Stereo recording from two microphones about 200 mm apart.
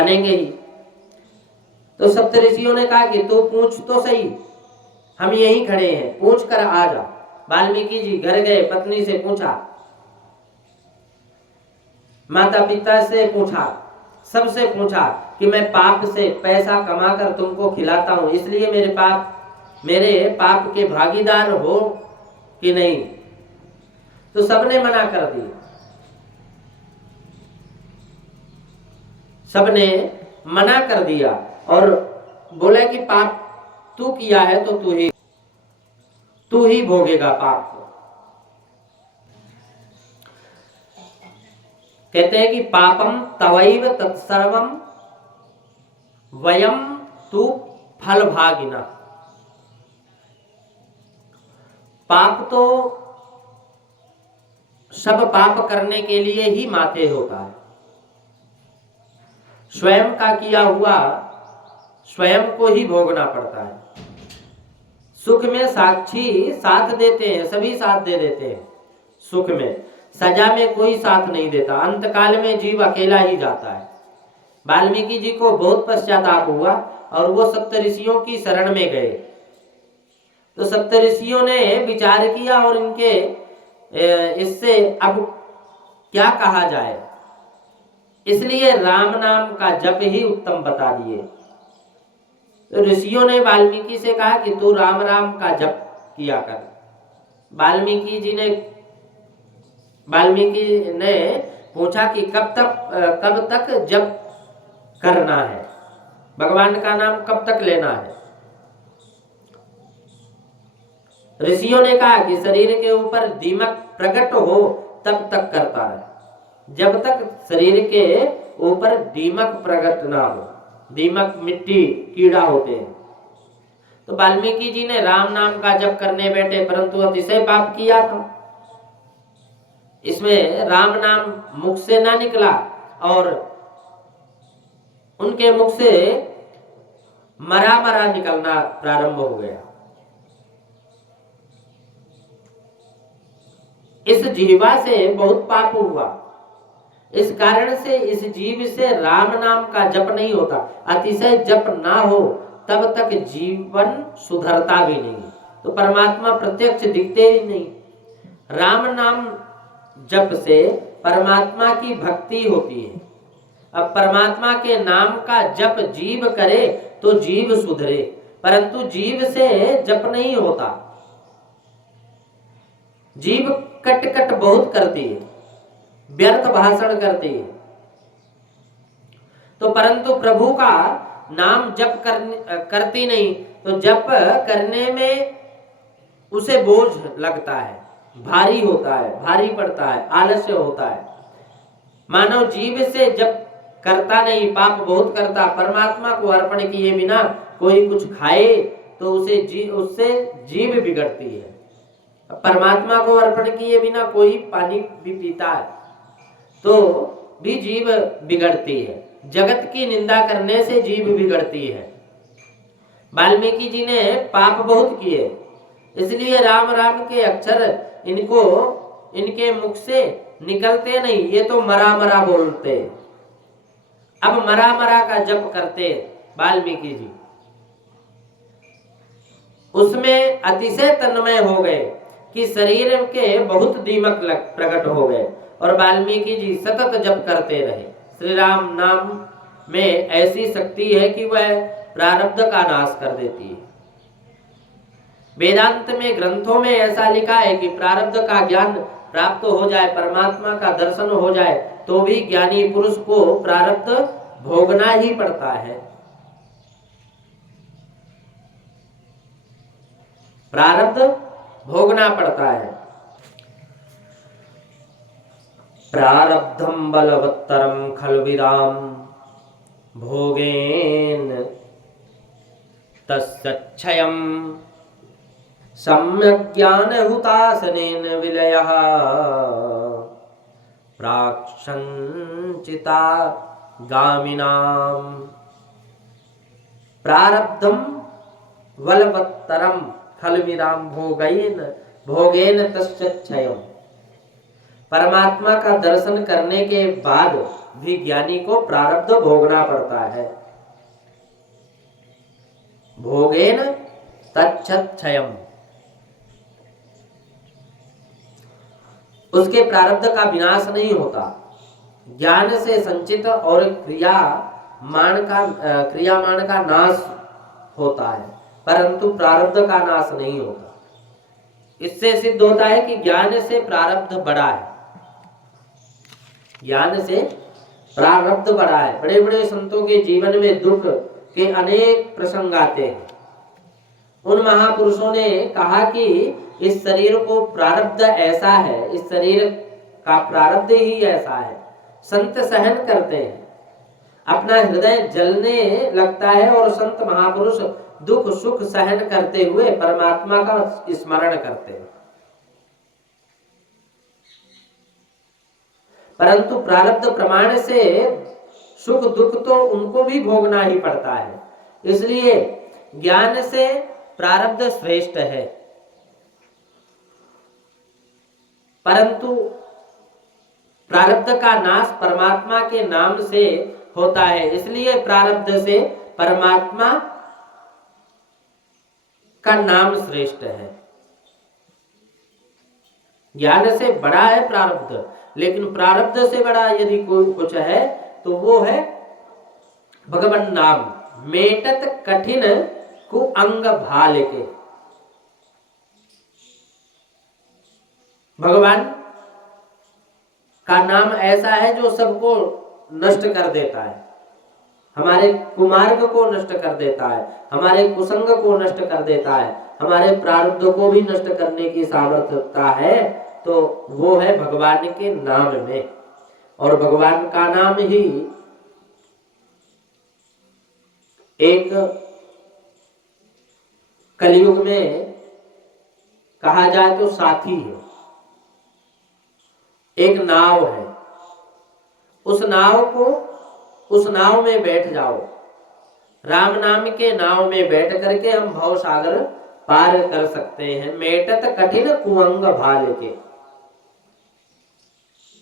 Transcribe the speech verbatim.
बनेंगे ही। तो सप्तऋषियों ने कहा कि तू पूछ तो सही, हम यहीं खड़े हैं, पूछ कर आ जा। वाल्मीकि जी घर गए, पत्नी से पूछा, माता पिता से पूछा, सबसे पूछा कि मैं पाप से पैसा कमाकर तुमको खिलाता हूं, इसलिए मेरे पाप मेरे पाप के भागीदार हो कि नहीं। तो सबने मना कर दिया, सबने मना कर दिया और बोला कि पाप तू किया है तो तू ही तू ही भोगेगा पाप को। कहते हैं कि पापम तवैव तत्सर्वम वयम तु फल भागिना। पाप तो सब पाप करने के लिए ही माथे होता है। स्वयं का किया हुआ स्वयं को ही भोगना पड़ता है। सुख में साक्षी साथ देते हैं, सभी साथ दे देते हैं सुख में, सजा में कोई साथ नहीं देता। अंतकाल में जीव अकेला ही जाता है। वाल्मीकि जी को बहुत पश्चाताप हुआ और वो सप्तऋषियों की शरण में गए। तो सप्तऋषियों ने विचार किया और इनके इससे अब क्या कहा जाए, इसलिए राम नाम का जप ही उत्तम बता दिए। तो ऋषियों ने वाल्मीकि से कहा कि तू राम राम का जप किया कर। वाल्मीकि जी ने वाल्मीकि ने पूछा कि कब तक कब तक जप करना है, भगवान का नाम कब तक लेना है। ऋषियों ने कहा कि शरीर के ऊपर दीमक प्रकट हो तब तक करता है, जब तक शरीर के ऊपर दीमक प्रकट ना हो। दीमक मिट्टी कीड़ा होते हैं। तो वाल्मीकि जी ने राम नाम का जप करने बैठे, परंतु अतिशय पाप किया था। इसमें राम नाम मुख से ना निकला और उनके मुख से मरा मरा निकलना प्रारंभ हो गया। इस जीवा से बहुत पाप हुआ। इस कारण से इस जीव से राम नाम का जप नहीं होता। अतिशय जप ना हो तब तक जीवन सुधरता भी नहीं, तो परमात्मा प्रत्यक्ष दिखते ही नहीं। राम नाम जप से परमात्मा की भक्ति होती है। अब परमात्मा के नाम का जप जीव करे तो जीव सुधरे, परंतु जीव से जप नहीं होता। जीव कट कट बहुत करती है, व्यर्थ भाषण करती है। तो परंतु प्रभु का नाम जप कर, करती नहीं, तो जप करने में उसे बोझ लगता है, भारी होता है, भारी पड़ता है, आलस्य होता है। मानव जीव से जप करता नहीं, पाप बहुत करता, परमात्मा को अर्पण किए बिना कोई कुछ खाए तो उसे जी उससे जीव बिगड़ती है। परमात्मा को अर्पण किए बिना कोई पानी भी पीता है तो भी जीव बिगड़ती है। जगत की निंदा करने से जीव बिगड़ती है। वाल्मीकि जी ने पाप बहुत किए, इसलिए राम राम के अक्षर इनको इनके मुख से निकलते नहीं, ये तो मरा मरा बोलते। अब मरा मरा का जप करते वाल्मीकि जी, उसमें अतिशय तन्मय हो गए कि शरीर के बहुत दीमक प्रकट हो गए और वाल्मीकि जी सतत जप करते रहे। श्री राम नाम में ऐसी शक्ति है कि वह प्रारब्ध का नाश कर देती है। वेदांत में ग्रंथों में ऐसा लिखा है कि प्रारब्ध का ज्ञान प्राप्त हो जाए, परमात्मा का दर्शन हो जाए, तो भी ज्ञानी पुरुष को प्रारब्ध भोगना ही पड़ता है। प्रारब्ध भोगना पड़ता है। प्रारब्धम बलवत्तरम खलविदाम भोगेन तस्सच्छयम सम्यक् ज्ञान हुतासनेन विलयः प्राक्षंचिता गामिनाम। प्रारब्धम बलवत्तरम खलविदाम भोगेन भोगेन तस्सच्छयम। परमात्मा का दर्शन करने के बाद भी ज्ञानी को प्रारब्ध भोगना पड़ता है। भोगेन तच्छच्छयम, उसके प्रारब्ध का विनाश नहीं होता। ज्ञान से संचित और क्रियामान का क्रियामान का नाश होता है, परंतु प्रारब्ध का नाश नहीं होता। इससे सिद्ध होता है कि ज्ञान से प्रारब्ध बड़ा है। ज्ञान से प्रारब्ध बड़ा है। बड़े बड़े संतों के जीवन में दुख के अनेक प्रसंग आते हैं। उन महापुरुषों ने कहा कि इस शरीर को प्रारब्ध ऐसा है, इस शरीर का प्रारब्ध ही ऐसा है। संत सहन करते हैं, अपना हृदय जलने लगता है और संत महापुरुष दुख सुख सहन करते हुए परमात्मा का स्मरण करते हैं। परंतु प्रारब्ध प्रमाण से सुख दुख तो उनको भी भोगना ही पड़ता है। इसलिए ज्ञान से प्रारब्ध श्रेष्ठ है, परंतु प्रारब्ध का नाश परमात्मा के नाम से होता है। इसलिए प्रारब्ध से परमात्मा का नाम श्रेष्ठ है। ज्ञान से बड़ा है प्रारब्ध, लेकिन प्रारब्ध से बड़ा यदि कोई कुछ है तो वो है भगवान नाम। मेटत कठिन को अंग भाल के, भगवान का नाम ऐसा है जो सबको नष्ट कर देता है। हमारे कुमार्ग को नष्ट कर देता है, हमारे कुसंग को नष्ट कर देता है, हमारे प्रारब्ध को भी नष्ट करने की सामर्थ्यता है। तो वो है भगवान के नाम में, और भगवान का नाम ही एक कलयुग में कहा जाए तो साथी है, एक नाव है। उस नाव को उस नाव में बैठ जाओ, राम नाम के नाव में बैठ करके हम भव सागर पार कर सकते हैं। मेटत कठिन कुअंग भाल के,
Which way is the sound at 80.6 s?
10° left (ahead or behind).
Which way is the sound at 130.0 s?
10° left (ahead or behind).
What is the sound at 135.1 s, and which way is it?
A man's voice, 5° left (ahead or behind).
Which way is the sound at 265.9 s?
10° left (ahead or behind).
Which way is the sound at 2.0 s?
15° left (ahead or behind).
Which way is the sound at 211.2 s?
10° left (ahead or behind).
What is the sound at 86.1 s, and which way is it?
A man's voice, 10° left (ahead or behind).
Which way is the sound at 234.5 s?
10° left (ahead or behind).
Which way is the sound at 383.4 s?
10° left (ahead or behind).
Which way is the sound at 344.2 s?
15° left (ahead or behind).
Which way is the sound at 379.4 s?
15° left (ahead or behind).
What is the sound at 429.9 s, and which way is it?
Speech, 10° left (ahead or behind).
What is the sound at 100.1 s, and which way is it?
A man's voice, 10° left (ahead or behind).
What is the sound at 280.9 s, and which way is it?
Speech, 10° left (ahead or behind).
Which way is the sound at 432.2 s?
10° left (ahead or behind).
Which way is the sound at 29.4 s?
10° left (ahead or behind).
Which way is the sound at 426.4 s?
15° left (ahead or behind).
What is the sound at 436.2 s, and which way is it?
Speech, 10° left (ahead or behind).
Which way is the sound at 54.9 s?
10° left (ahead or behind).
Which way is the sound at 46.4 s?
10° left (ahead or behind).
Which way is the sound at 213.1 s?
10° left (ahead or behind).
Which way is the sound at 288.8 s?
15° left (ahead or behind).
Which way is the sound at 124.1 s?
10° left (ahead or behind).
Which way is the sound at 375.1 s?
10° left (ahead or behind).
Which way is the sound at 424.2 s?
15° left (ahead or behind).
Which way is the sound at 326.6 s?
15° left (ahead or behind).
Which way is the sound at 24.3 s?
10° left (ahead or behind).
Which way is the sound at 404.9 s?
10° left (ahead or behind).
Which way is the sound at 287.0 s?
15° left (ahead or behind).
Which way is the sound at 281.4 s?
10° left (ahead or behind).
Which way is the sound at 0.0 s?
10° left (ahead or behind).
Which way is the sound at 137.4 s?
10° left (ahead or behind).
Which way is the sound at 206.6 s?
10° left (ahead or behind).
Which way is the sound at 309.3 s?
15° left (ahead or behind).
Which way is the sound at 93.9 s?
10° left (ahead or behind).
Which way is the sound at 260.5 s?
10° left (ahead or behind).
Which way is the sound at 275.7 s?
15° left (ahead or behind).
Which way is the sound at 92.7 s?
10° left (ahead or behind).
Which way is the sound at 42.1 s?
10° left (ahead or behind).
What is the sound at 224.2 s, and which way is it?
A woman's voice, 10° left (ahead or behind).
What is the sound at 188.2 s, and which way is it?
Speech, 10° left (ahead or behind).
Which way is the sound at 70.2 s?
10° left (ahead or behind).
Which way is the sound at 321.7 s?
10° left (ahead or behind).